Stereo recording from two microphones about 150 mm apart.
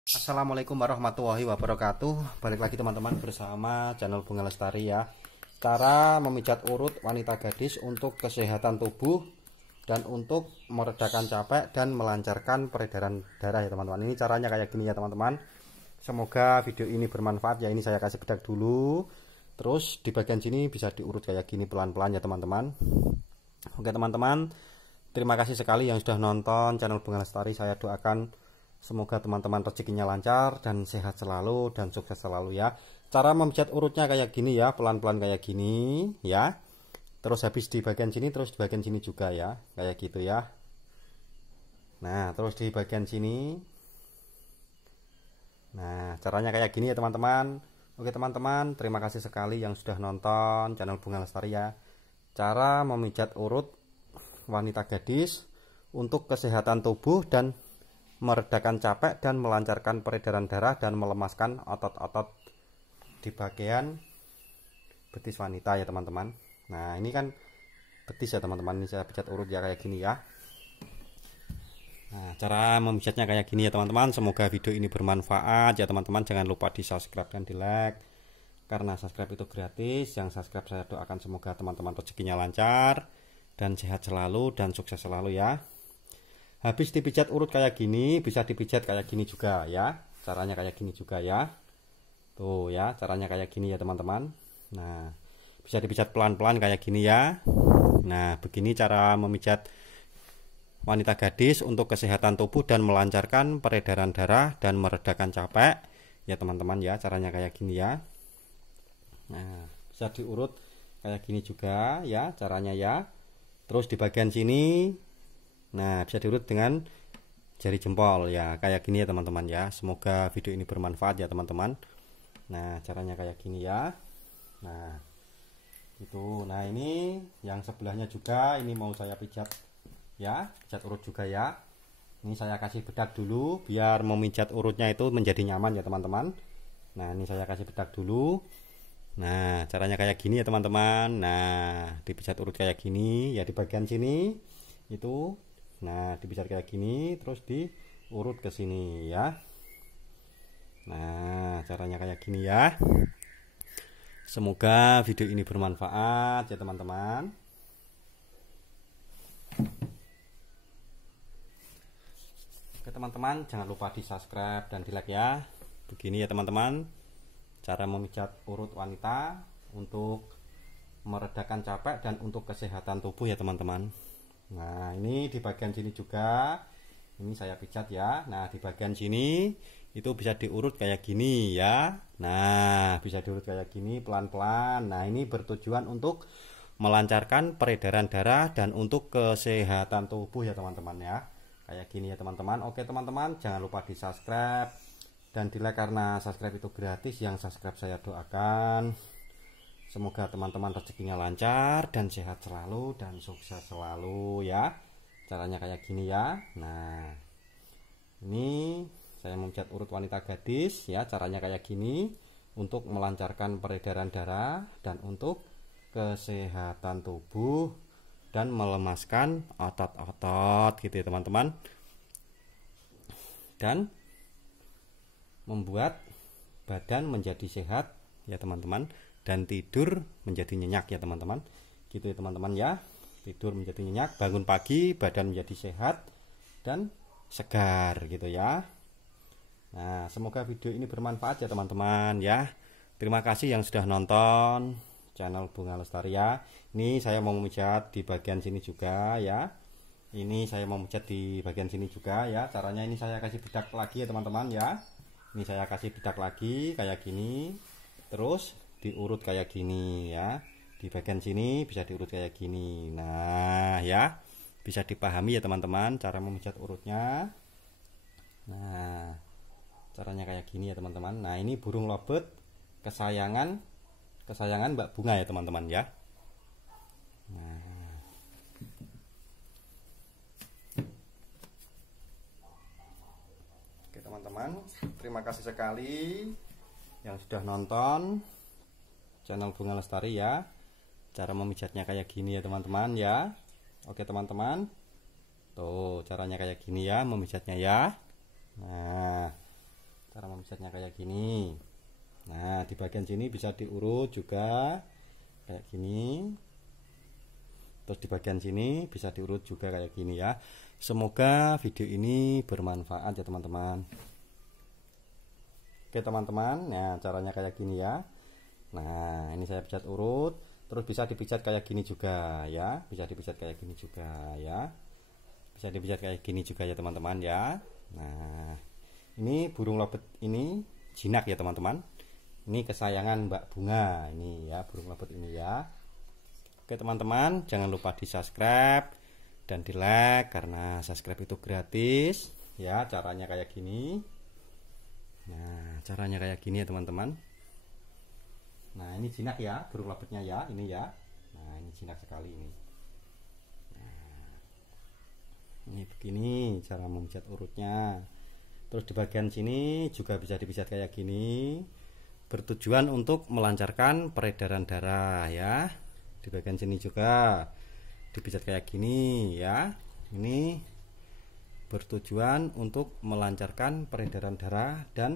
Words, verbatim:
Assalamualaikum warahmatullahi wabarakatuh. Balik lagi teman-teman bersama channel Bunga Lestari ya. Cara memijat urut wanita gadis untuk kesehatan tubuh dan untuk meredakan capek dan melancarkan peredaran darah ya teman-teman. Ini caranya kayak gini ya teman-teman. Semoga video ini bermanfaat ya. Ini saya kasih bedak dulu. Terus di bagian sini bisa diurut kayak gini pelan-pelan ya teman-teman. Oke teman-teman, terima kasih sekali yang sudah nonton channel Bunga Lestari. Saya doakan semoga teman-teman rezekinya lancar dan sehat selalu dan sukses selalu ya. Cara memijat urutnya kayak gini ya, pelan-pelan kayak gini ya. Terus habis di bagian sini, terus di bagian sini juga ya, kayak gitu ya. Nah, terus di bagian sini. Nah, caranya kayak gini ya teman-teman. Oke teman-teman, terima kasih sekali yang sudah nonton channel Bunga Lestari ya. Cara memijat urut wanita gadis untuk kesehatan tubuh dan meredakan capek dan melancarkan peredaran darah dan melemaskan otot-otot di bagian betis wanita ya teman-teman. Nah ini kan betis ya teman-teman, ini saya pijat urut ya kayak gini ya. Nah cara memijatnya kayak gini ya teman-teman. Semoga video ini bermanfaat ya teman-teman. Jangan lupa di subscribe dan di like, karena subscribe itu gratis. Yang subscribe saya doakan semoga teman-teman rezekinya lancar dan sehat selalu dan sukses selalu ya. Habis dipijat urut kayak gini, bisa dipijat kayak gini juga ya. Caranya kayak gini juga ya. Tuh ya, caranya kayak gini ya teman-teman. Nah, bisa dipijat pelan-pelan kayak gini ya. Nah, begini cara memijat wanita gadis untuk kesehatan tubuh dan melancarkan peredaran darah dan meredakan capek ya teman-teman ya. Caranya kayak gini ya. Nah, bisa diurut kayak gini juga ya caranya ya. Terus di bagian sini, nah bisa diurut dengan jari jempol ya kayak gini ya teman-teman ya. Semoga video ini bermanfaat ya teman-teman. Nah caranya kayak gini ya. Nah itu, nah ini yang sebelahnya juga ini mau saya pijat ya, pijat urut juga ya. Ini saya kasih bedak dulu biar memijat urutnya itu menjadi nyaman ya teman-teman. Nah ini saya kasih bedak dulu. Nah caranya kayak gini ya teman-teman. Nah dipijat urut kayak gini ya di bagian sini itu. Nah dipijat kayak gini terus diurut ke sini ya. Nah caranya kayak gini ya. Semoga video ini bermanfaat ya teman-teman. Oke teman-teman, jangan lupa di subscribe dan di like ya. Begini ya teman-teman cara memijat urut wanita untuk meredakan capek dan untuk kesehatan tubuh ya teman-teman. Nah ini di bagian sini juga ini saya pijat ya. Nah di bagian sini itu bisa diurut kayak gini ya. Nah bisa diurut kayak gini pelan-pelan. Nah ini bertujuan untuk melancarkan peredaran darah dan untuk kesehatan tubuh ya teman-teman ya. Kayak gini ya teman-teman. Oke teman-teman, jangan lupa di subscribe dan di like, karena subscribe itu gratis. Yang subscribe saya doakan Semoga teman-teman rezekinya lancar dan sehat selalu dan sukses selalu ya. Caranya kayak gini ya. Nah, ini saya memcat urut wanita gadis ya. Caranya kayak gini untuk melancarkan peredaran darah dan untuk kesehatan tubuh dan melemaskan otot-otot gitu ya teman-teman. Dan membuat badan menjadi sehat ya teman-teman, dan tidur menjadi nyenyak ya teman-teman. Gitu ya teman-teman ya. Tidur menjadi nyenyak, bangun pagi badan menjadi sehat dan segar gitu ya. Nah, semoga video ini bermanfaat ya teman-teman ya. Terima kasih yang sudah nonton channel Bunga Lestari ya. Ini saya mau memijat di bagian sini juga ya. Ini saya mau memijat di bagian sini juga ya. Caranya ini saya kasih bedak lagi ya teman-teman ya. Ini saya kasih bedak lagi kayak gini. Terus diurut kayak gini ya. Di bagian sini bisa diurut kayak gini. Nah ya, bisa dipahami ya teman-teman cara memijat urutnya. Nah, caranya kayak gini ya teman-teman. Nah, ini burung lobet kesayangan kesayangan Mbak Bunga ya teman-teman ya. Nah, oke teman-teman, terima kasih sekali yang sudah nonton channel Bunga Lestari ya. Cara memijatnya kayak gini ya teman-teman ya. Oke teman-teman, tuh caranya kayak gini ya memijatnya ya. Nah, cara memijatnya kayak gini. Nah, di bagian sini bisa diurut juga kayak gini. Terus di bagian sini bisa diurut juga kayak gini ya. Semoga video ini bermanfaat ya teman-teman. Oke teman-teman, nah caranya kayak gini ya. Nah, ini saya pijat urut, terus bisa dipijat kayak gini juga ya. Bisa dipijat kayak gini juga ya. Bisa dipijat kayak gini juga ya teman-teman ya. Nah, ini burung lobet ini jinak ya teman-teman. Ini kesayangan Mbak Bunga ini ya, burung lobet ini ya. Oke teman-teman, jangan lupa di subscribe dan di like karena subscribe itu gratis ya. Caranya kayak gini. Nah, caranya kayak gini ya teman-teman. Nah, ini jinak ya, burung lobetnya ya, ini ya. Nah, ini jinak sekali ini. Nah, ini begini cara memijat urutnya. Terus di bagian sini juga bisa dipijat kayak gini. Bertujuan untuk melancarkan peredaran darah ya. Di bagian sini juga dipijat kayak gini ya. Ini bertujuan untuk melancarkan peredaran darah dan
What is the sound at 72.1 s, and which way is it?
Speech, 50° left (ahead or behind).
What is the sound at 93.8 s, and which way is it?
Speech, 40° left (ahead or behind).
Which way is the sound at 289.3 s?
40° left (ahead or behind).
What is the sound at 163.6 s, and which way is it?
Speech, 30° left (ahead or behind).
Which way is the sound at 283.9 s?
10° right (ahead or behind).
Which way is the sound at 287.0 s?
15° left (ahead or behind).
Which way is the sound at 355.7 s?
60° left (ahead or behind).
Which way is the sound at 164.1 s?
35° left (ahead or behind).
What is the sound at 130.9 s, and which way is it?
Speech, 25° left (ahead or behind).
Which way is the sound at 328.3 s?
45° left (ahead or behind).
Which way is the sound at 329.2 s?
40° left (ahead or behind).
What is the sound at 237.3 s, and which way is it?
Speech, 50° left (ahead or behind).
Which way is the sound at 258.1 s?
45° left (ahead or behind).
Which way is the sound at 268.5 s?
40° left (ahead or behind).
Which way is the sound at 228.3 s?
55° left (ahead or behind).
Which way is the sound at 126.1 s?
45° left (ahead or behind).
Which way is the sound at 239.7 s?
40° left (ahead or behind).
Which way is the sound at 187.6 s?
60° left (ahead or behind).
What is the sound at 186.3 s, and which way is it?
Speech, 45° left (ahead or behind).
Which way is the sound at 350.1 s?
35° left (ahead or behind).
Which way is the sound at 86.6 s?
45° left (ahead or behind).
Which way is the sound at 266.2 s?
45° left (ahead or behind).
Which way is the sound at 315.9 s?
40° left (ahead or behind).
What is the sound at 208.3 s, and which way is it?
Speech, 35° left (ahead or behind).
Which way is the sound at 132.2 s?
35° left (ahead or behind).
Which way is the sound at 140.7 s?
55° left (ahead or behind).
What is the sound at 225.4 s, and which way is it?
Speech, 40° left (ahead or behind).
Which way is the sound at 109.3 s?
45° left (ahead or behind).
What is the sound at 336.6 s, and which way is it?
Speech, 40° left (ahead or behind).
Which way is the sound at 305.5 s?
45° left (ahead or behind).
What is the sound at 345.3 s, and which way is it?
Speech, 55° left (ahead or behind).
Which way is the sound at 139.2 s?
55° left (ahead or behind).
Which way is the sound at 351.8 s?
45° left (ahead or behind).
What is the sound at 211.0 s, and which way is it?
Speech, 40° left (ahead or behind).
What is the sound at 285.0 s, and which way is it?
Speech, 5° left (ahead or behind).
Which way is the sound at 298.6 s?
40° left (ahead or behind).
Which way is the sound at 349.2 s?
15° left (ahead or behind).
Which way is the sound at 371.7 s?
75° left (ahead or behind).